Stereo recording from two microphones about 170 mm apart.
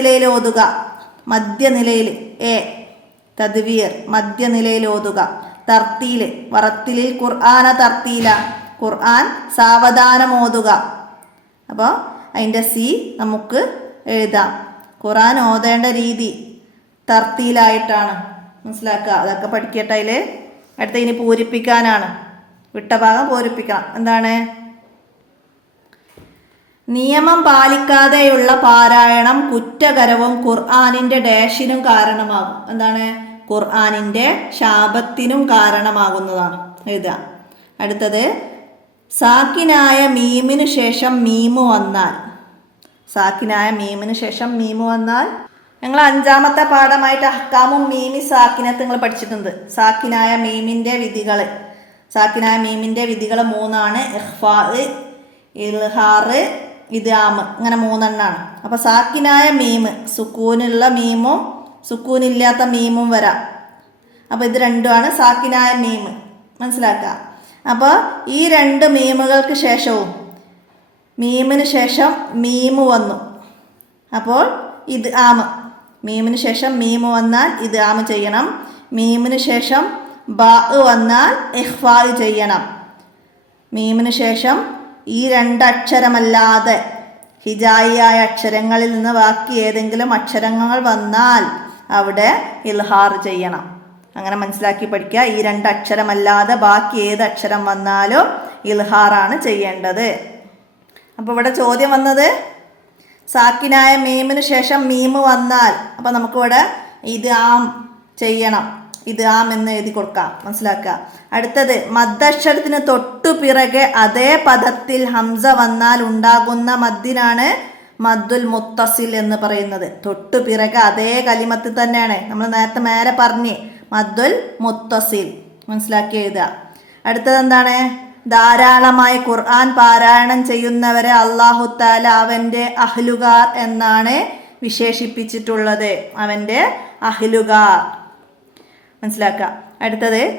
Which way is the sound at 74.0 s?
25° right (ahead or behind).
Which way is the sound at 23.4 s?
15° right (ahead or behind).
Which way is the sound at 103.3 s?
20° right (ahead or behind).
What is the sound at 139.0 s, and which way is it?
A woman's voice, 10° right (ahead or behind).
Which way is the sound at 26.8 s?
25° right (ahead or behind).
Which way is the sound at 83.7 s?
25° right (ahead or behind).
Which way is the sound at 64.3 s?
25° right (ahead or behind).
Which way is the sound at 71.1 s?
25° right (ahead or behind).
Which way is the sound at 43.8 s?
5° left (ahead or behind).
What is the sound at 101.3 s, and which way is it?
A woman's voice, 15° right (ahead or behind).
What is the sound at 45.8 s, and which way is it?
A woman's voice, 5° right (ahead or behind).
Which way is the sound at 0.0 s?
25° right (ahead or behind).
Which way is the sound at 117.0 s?
20° right (ahead or behind).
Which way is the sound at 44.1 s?
15° left (ahead or behind).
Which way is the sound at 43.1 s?
20° right (ahead or behind).